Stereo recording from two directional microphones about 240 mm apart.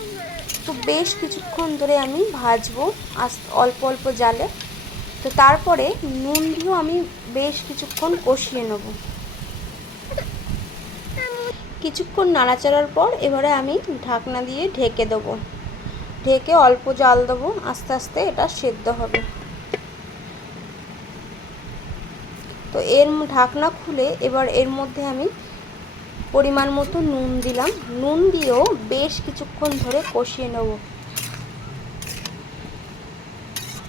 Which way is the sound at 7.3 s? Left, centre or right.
Centre.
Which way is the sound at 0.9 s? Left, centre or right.
Centre.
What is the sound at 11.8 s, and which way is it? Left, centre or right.
A woman's voice, centre.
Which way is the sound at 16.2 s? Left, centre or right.
Centre.